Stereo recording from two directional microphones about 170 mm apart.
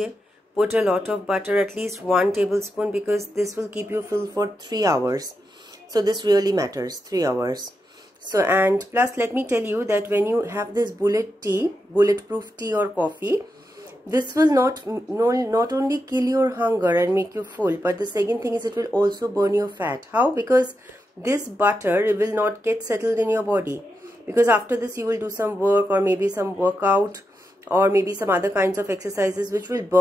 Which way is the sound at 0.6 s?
5° right (ahead or behind).